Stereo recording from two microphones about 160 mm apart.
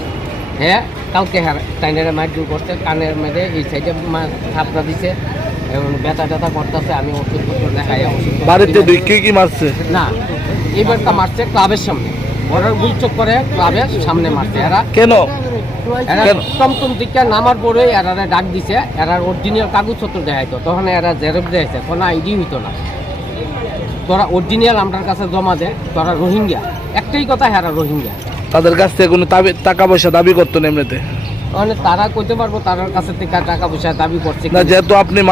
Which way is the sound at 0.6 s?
Centre (ahead or behind).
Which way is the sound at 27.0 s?
5° left (ahead or behind).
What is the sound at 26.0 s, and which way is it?
Speech, 40° left (ahead or behind).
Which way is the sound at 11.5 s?
Centre (ahead or behind).